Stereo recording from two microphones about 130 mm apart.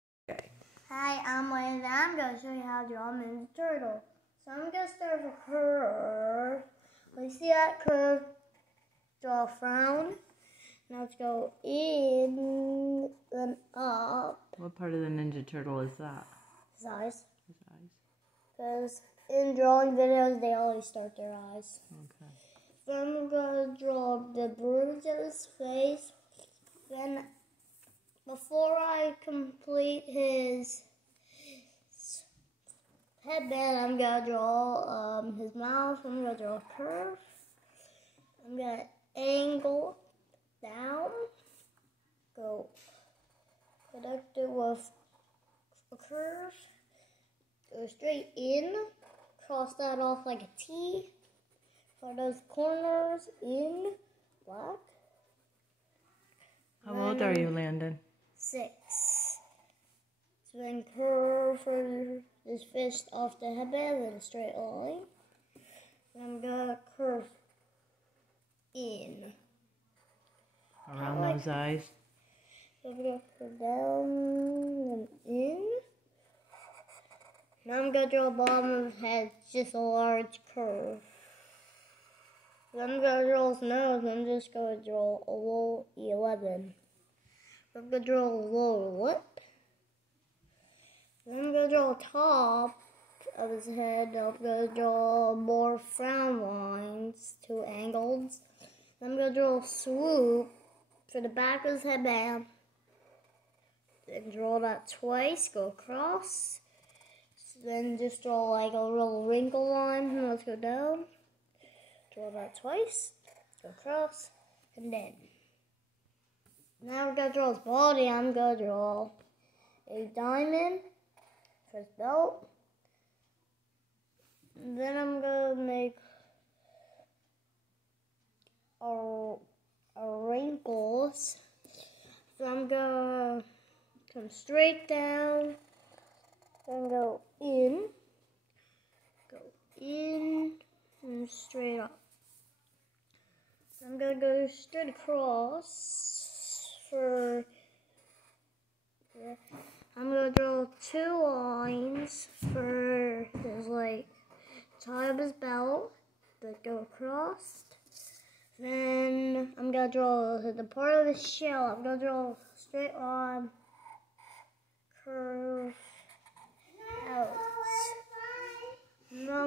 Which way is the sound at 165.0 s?
10° left (ahead or behind).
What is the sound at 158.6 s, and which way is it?
Speech, 35° left (ahead or behind).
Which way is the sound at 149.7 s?
45° left (ahead or behind).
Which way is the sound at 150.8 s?
40° left (ahead or behind).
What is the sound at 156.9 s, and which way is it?
Speech, 25° left (ahead or behind).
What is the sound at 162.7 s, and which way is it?
Speech, 20° left (ahead or behind).